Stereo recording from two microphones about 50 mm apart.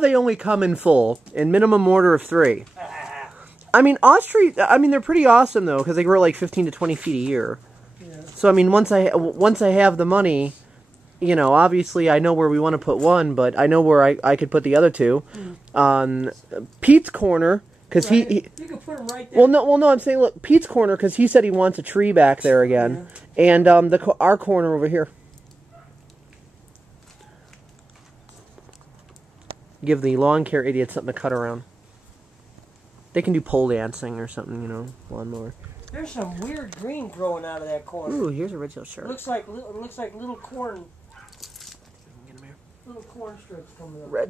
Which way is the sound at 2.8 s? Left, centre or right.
Centre.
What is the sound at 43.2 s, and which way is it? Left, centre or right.
Speech, left.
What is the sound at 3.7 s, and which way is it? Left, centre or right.
Speech, right.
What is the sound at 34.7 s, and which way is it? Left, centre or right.
Speech, right.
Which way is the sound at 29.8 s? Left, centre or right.
Centre.